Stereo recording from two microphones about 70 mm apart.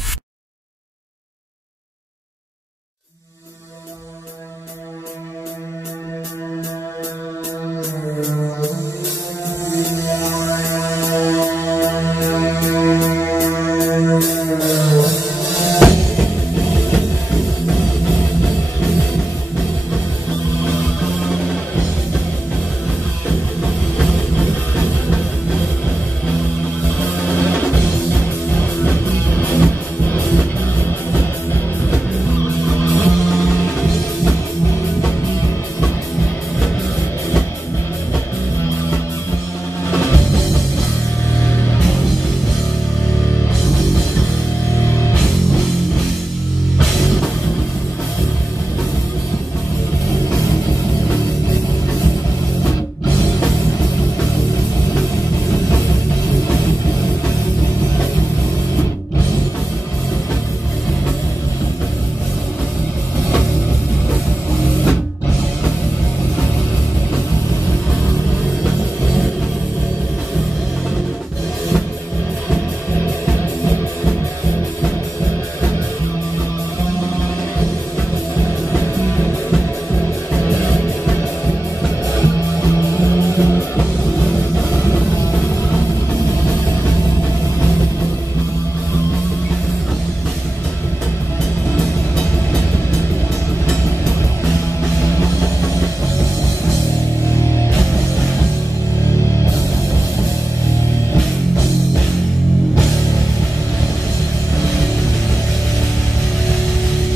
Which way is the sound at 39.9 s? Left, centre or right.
Left.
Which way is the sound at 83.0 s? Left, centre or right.
Left.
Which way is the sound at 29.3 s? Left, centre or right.
Left.